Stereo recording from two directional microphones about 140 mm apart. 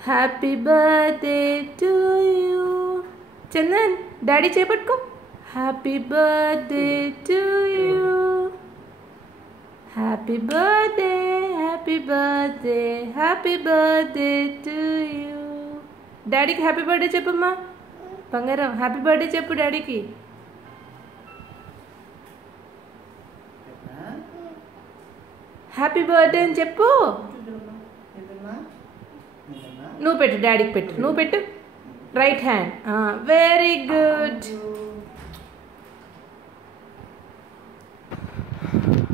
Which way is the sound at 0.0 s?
20° right (ahead or behind).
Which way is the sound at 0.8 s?
20° right (ahead or behind).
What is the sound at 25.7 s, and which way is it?
A woman's voice, 15° right (ahead or behind).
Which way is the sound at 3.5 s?
15° right (ahead or behind).